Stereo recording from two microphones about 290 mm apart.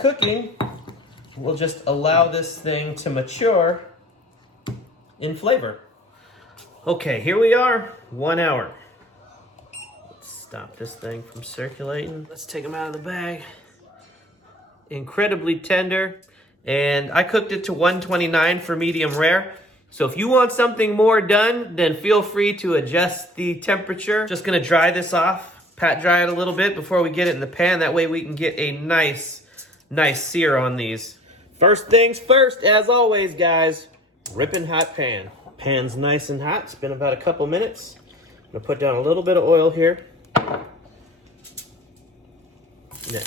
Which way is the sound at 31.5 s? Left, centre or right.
Right.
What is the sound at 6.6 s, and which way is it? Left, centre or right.
Speech, centre.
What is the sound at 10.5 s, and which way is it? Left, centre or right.
Speech, centre.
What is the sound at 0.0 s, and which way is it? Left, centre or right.
Speech, centre.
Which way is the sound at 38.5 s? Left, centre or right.
Centre.